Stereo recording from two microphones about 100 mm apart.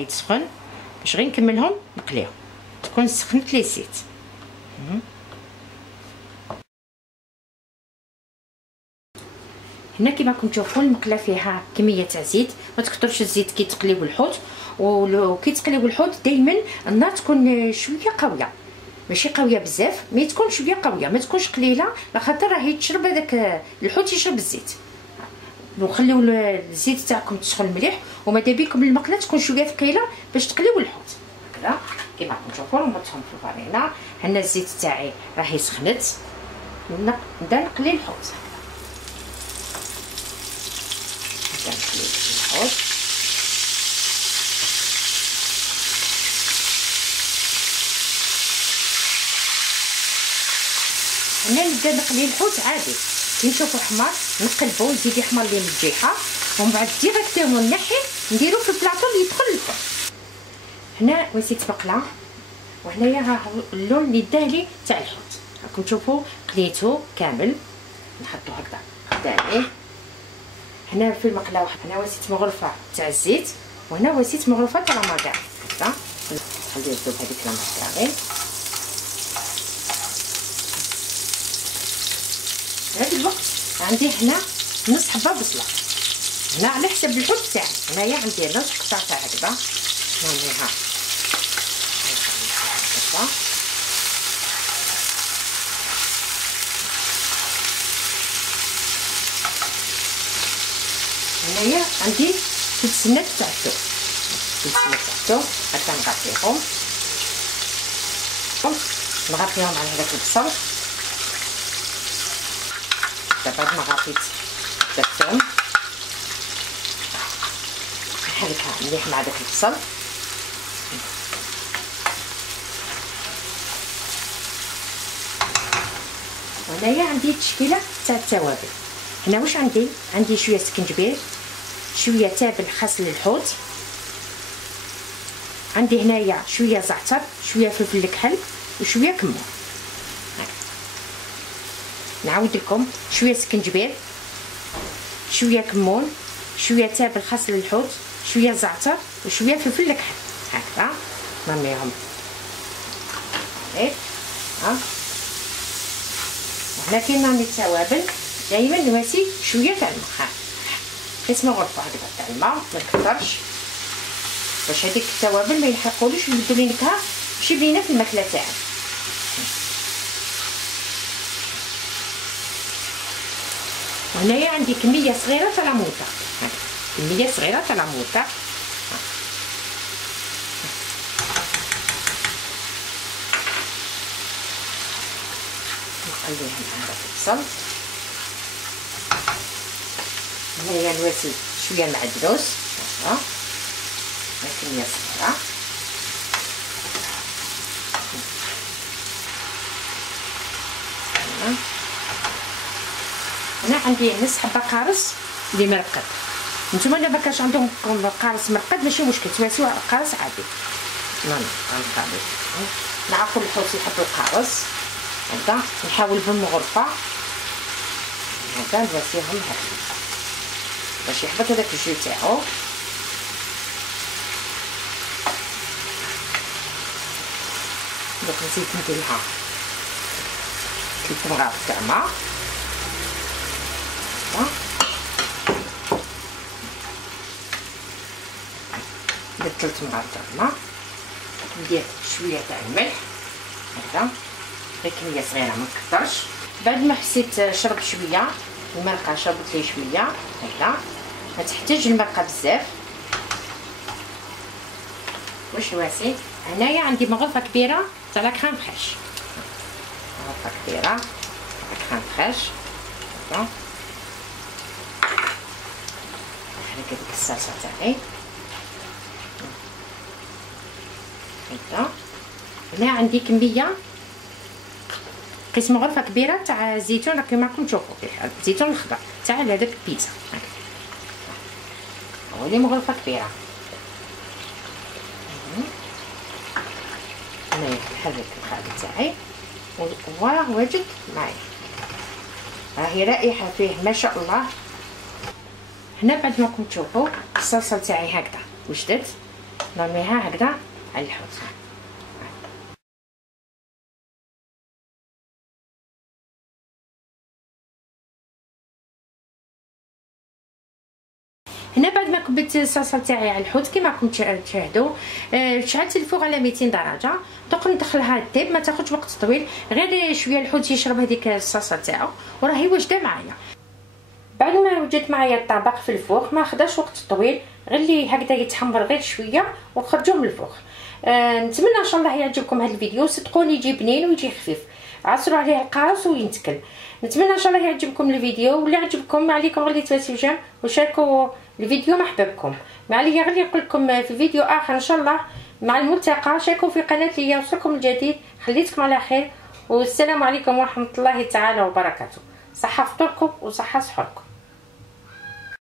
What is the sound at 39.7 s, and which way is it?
Frying, centre (ahead or behind).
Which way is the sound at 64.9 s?
90° left.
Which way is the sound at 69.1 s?
5° left (ahead or behind).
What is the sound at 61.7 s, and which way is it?
Speech, 55° left (ahead or behind).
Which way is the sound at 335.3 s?
15° left (ahead or behind).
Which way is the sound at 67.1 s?
70° left (ahead or behind).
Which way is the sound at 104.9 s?
Centre (ahead or behind).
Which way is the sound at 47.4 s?
Centre (ahead or behind).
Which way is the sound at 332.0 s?
10° left (ahead or behind).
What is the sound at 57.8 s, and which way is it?
Frying, centre (ahead or behind).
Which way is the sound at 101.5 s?
Centre (ahead or behind).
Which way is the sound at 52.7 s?
Centre (ahead or behind).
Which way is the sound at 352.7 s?
Centre (ahead or behind).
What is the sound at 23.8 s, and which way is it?
Speech, 45° left (ahead or behind).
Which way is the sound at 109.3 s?
40° left (ahead or behind).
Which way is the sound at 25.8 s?
50° left (ahead or behind).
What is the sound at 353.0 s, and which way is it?
A woman's voice, 15° left (ahead or behind).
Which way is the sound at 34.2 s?
40° left (ahead or behind).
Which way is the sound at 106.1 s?
Centre (ahead or behind).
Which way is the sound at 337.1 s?
5° left (ahead or behind).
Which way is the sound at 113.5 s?
5° left (ahead or behind).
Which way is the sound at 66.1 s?
90° left.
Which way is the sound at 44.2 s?
Centre (ahead or behind).